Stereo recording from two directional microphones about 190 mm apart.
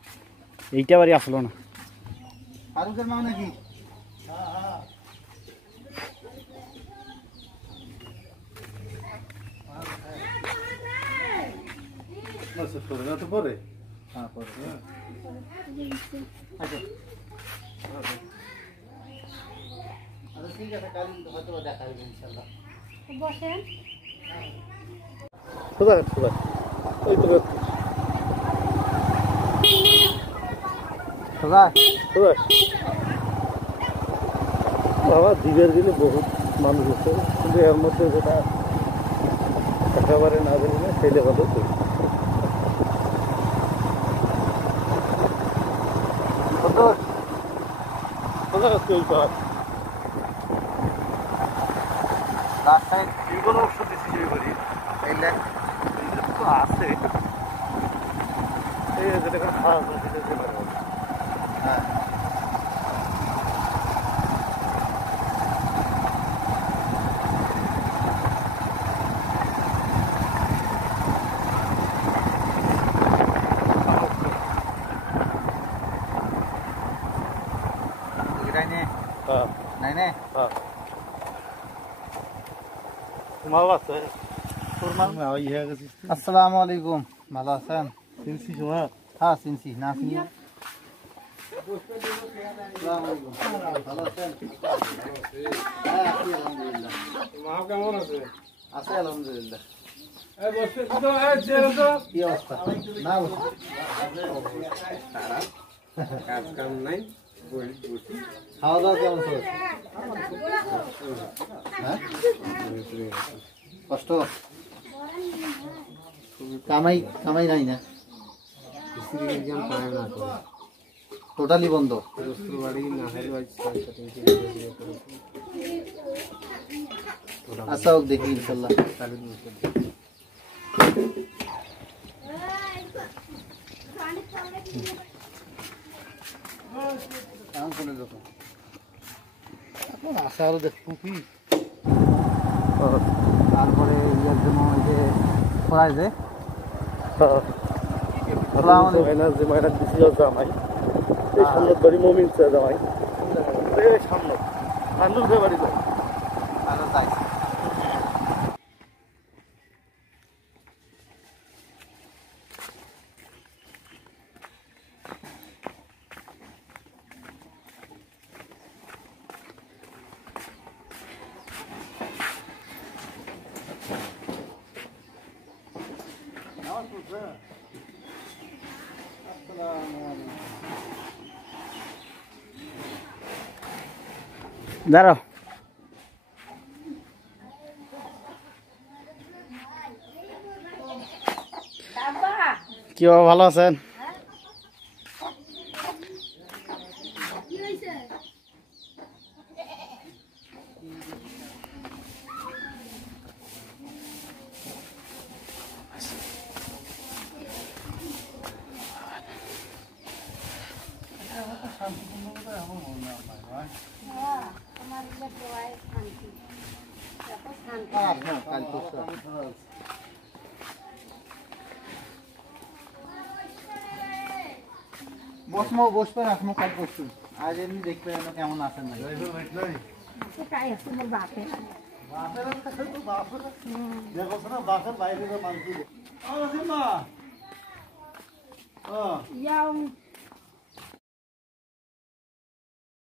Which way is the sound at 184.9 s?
10° left (ahead or behind).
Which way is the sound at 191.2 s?
5° left (ahead or behind).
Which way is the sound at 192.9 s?
Centre (ahead or behind).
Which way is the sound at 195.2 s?
30° left (ahead or behind).